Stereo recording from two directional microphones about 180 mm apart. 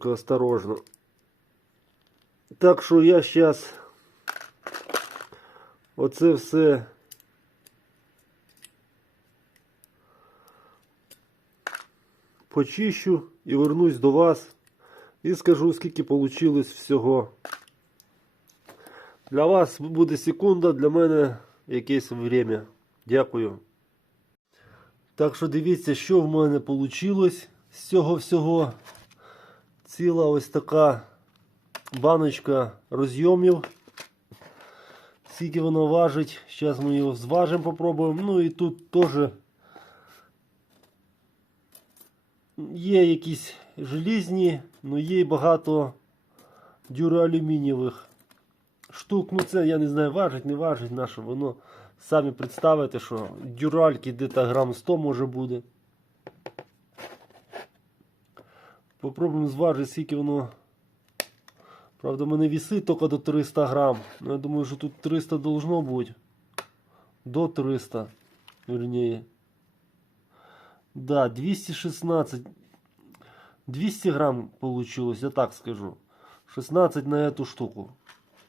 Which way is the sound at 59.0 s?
Centre (ahead or behind).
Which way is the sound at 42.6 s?
Centre (ahead or behind).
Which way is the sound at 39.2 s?
20° right (ahead or behind).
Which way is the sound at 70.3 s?
Centre (ahead or behind).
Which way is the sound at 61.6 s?
Centre (ahead or behind).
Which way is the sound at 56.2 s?
10° left (ahead or behind).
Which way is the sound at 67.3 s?
Centre (ahead or behind).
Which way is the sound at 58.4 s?
Centre (ahead or behind).